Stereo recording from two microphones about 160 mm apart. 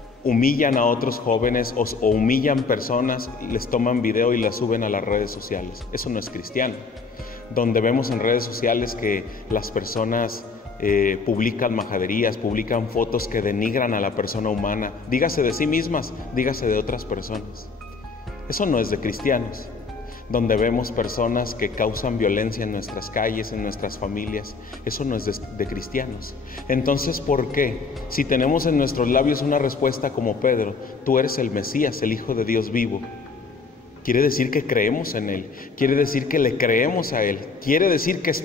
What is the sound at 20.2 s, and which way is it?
A man's voice, 60° left (ahead or behind).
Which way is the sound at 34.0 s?
65° left (ahead or behind).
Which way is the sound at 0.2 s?
65° left (ahead or behind).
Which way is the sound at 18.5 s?
60° left (ahead or behind).